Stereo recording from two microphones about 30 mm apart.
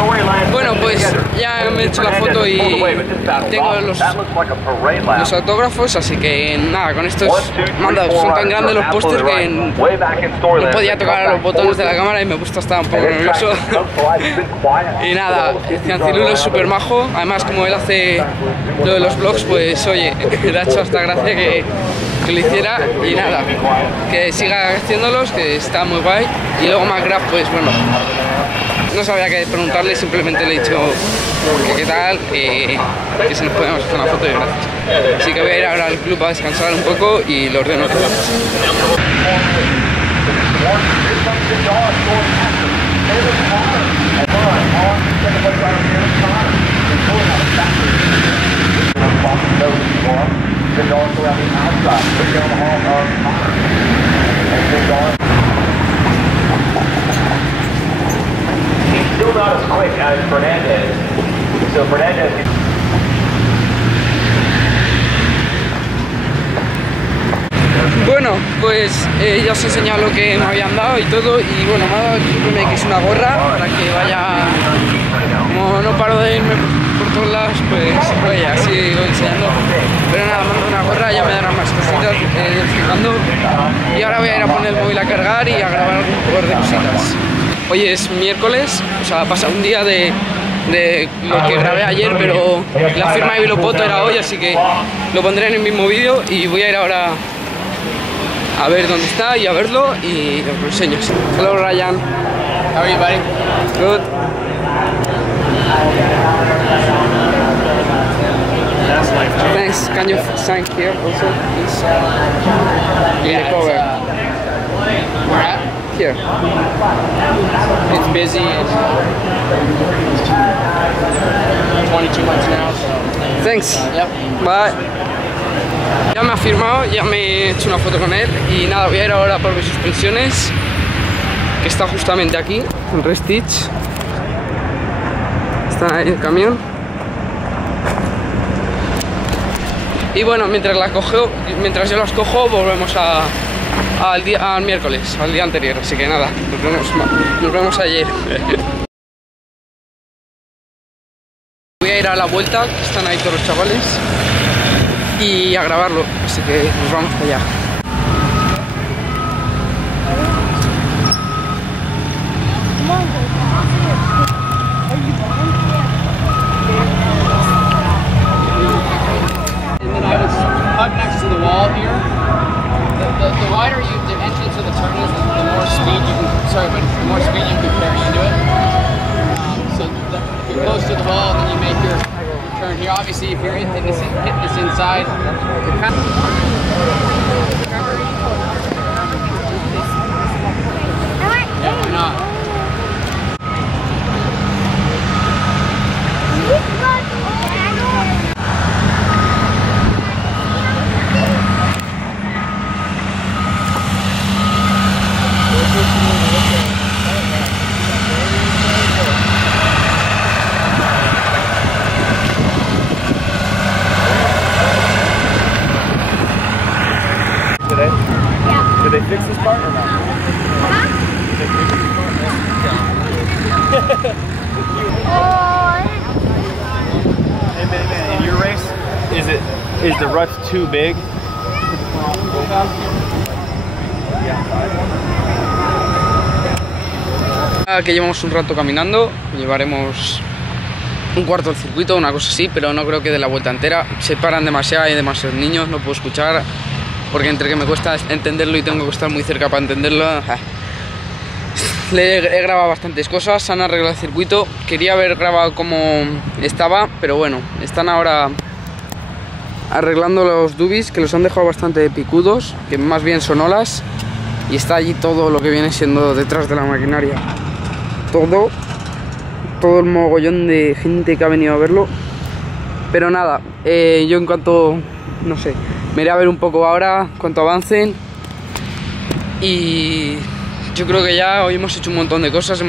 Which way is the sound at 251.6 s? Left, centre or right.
Centre.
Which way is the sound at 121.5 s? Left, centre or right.
Centre.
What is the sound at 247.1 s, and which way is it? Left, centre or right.
Speech, centre.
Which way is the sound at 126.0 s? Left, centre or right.
Centre.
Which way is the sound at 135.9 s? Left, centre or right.
Centre.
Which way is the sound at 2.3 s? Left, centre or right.
Centre.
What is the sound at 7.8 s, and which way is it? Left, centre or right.
Speech, centre.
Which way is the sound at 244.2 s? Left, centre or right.
Centre.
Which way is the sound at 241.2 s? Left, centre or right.
Centre.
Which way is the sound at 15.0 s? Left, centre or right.
Centre.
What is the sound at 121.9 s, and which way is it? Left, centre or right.
Speech, centre.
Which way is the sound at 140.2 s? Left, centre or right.
Centre.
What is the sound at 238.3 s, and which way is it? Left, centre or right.
Speech, right.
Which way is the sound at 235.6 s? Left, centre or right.
Right.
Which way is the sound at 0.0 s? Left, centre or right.
Left.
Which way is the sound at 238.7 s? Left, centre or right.
Centre.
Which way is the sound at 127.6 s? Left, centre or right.
Centre.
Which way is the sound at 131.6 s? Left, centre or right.
Centre.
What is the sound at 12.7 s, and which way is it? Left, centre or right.
Speech, centre.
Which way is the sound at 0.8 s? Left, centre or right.
Centre.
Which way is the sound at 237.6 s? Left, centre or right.
Centre.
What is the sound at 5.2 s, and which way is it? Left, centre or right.
Speech, centre.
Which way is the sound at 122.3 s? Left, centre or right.
Centre.